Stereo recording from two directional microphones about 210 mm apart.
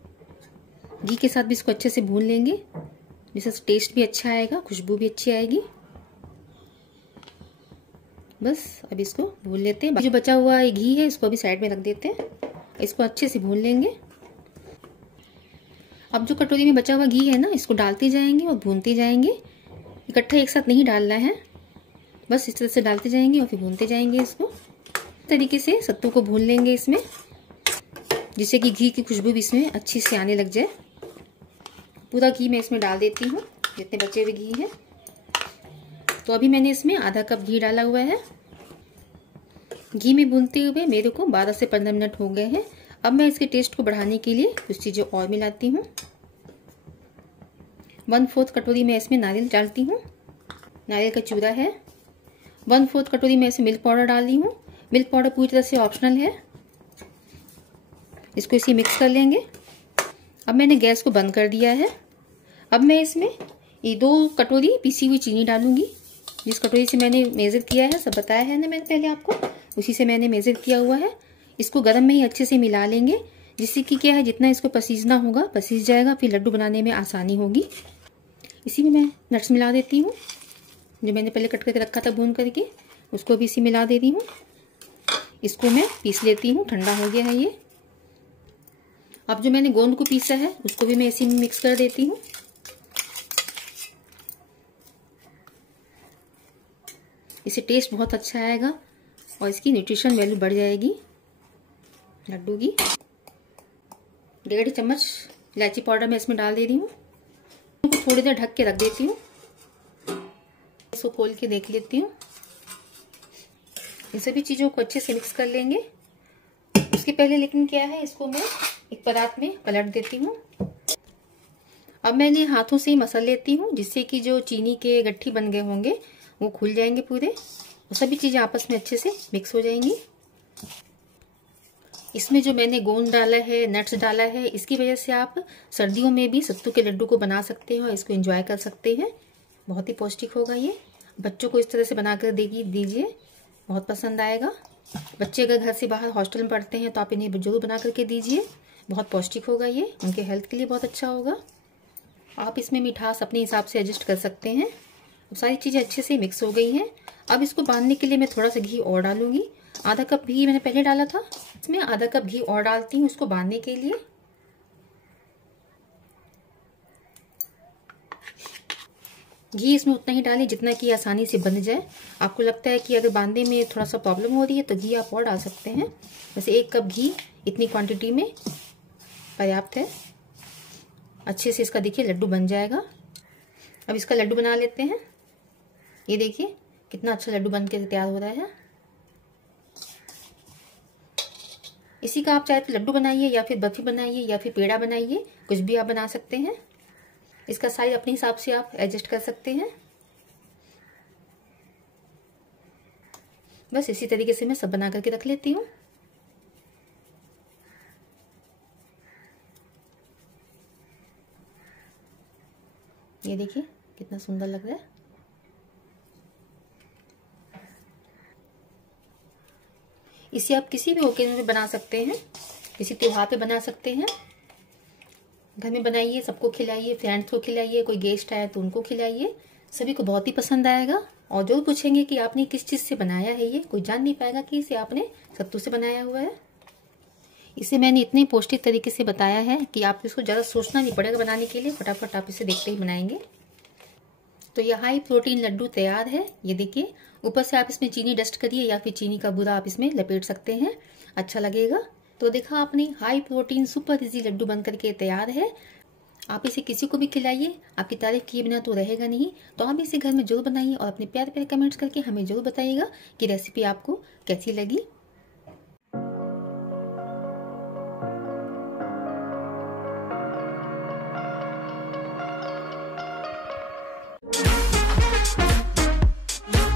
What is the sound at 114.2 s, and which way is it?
Speech, 45° left (ahead or behind).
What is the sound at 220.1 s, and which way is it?
A woman's voice, 40° left (ahead or behind).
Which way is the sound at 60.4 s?
45° left (ahead or behind).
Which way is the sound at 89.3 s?
45° left (ahead or behind).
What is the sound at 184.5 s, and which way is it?
Speech, 40° left (ahead or behind).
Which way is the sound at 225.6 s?
40° left (ahead or behind).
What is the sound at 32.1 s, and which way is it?
Speech, 45° left (ahead or behind).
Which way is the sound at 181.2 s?
45° left (ahead or behind).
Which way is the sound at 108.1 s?
45° left (ahead or behind).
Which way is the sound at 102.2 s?
50° left (ahead or behind).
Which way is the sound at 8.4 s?
50° left (ahead or behind).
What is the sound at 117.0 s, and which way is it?
Speech, 45° left (ahead or behind).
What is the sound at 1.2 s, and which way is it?
Speech, 45° left (ahead or behind).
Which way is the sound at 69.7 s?
45° left (ahead or behind).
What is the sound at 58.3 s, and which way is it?
Speech, 50° left (ahead or behind).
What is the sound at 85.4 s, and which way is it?
Speech, 45° left (ahead or behind).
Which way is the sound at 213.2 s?
40° left (ahead or behind).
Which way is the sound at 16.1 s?
45° left (ahead or behind).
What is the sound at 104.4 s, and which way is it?
Speech, 40° left (ahead or behind).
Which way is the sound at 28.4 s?
50° left (ahead or behind).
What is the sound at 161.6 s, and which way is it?
Speech, 45° left (ahead or behind).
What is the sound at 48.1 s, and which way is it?
Speech, 45° left (ahead or behind).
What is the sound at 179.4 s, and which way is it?
Speech, 40° left (ahead or behind).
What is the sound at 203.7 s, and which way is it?
Speech, 40° left (ahead or behind).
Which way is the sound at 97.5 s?
50° left (ahead or behind).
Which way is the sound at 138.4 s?
50° left (ahead or behind).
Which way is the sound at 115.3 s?
45° left (ahead or behind).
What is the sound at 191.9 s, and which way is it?
Speech, 40° left (ahead or behind).